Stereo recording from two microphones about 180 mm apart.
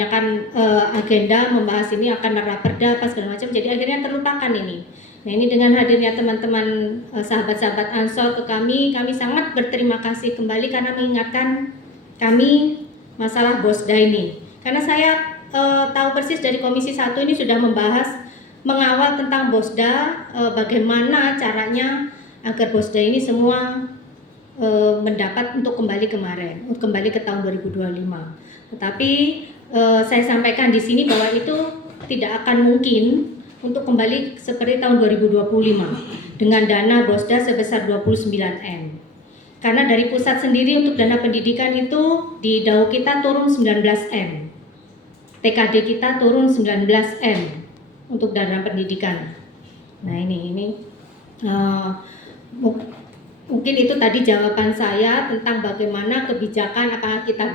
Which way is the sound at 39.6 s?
45° left (ahead or behind).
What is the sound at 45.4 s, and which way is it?
A woman's voice, 45° left (ahead or behind).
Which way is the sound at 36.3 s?
45° left (ahead or behind).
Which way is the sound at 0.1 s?
45° left (ahead or behind).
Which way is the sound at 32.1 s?
45° left (ahead or behind).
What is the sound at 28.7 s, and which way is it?
A woman's voice, 45° left (ahead or behind).